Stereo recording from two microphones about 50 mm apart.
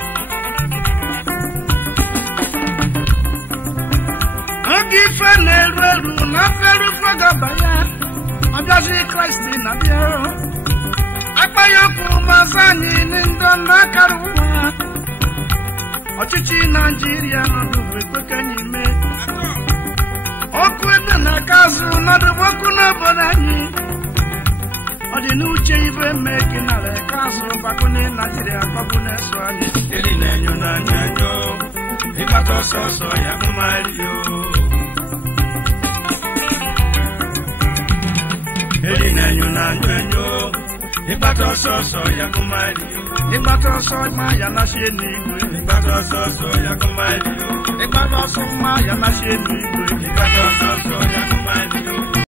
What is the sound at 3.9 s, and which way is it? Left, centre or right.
Music, left.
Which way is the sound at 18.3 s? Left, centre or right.
Left.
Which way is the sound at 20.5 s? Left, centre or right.
Left.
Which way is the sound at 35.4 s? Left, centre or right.
Left.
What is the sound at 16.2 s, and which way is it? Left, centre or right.
Music, left.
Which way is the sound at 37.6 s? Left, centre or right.
Left.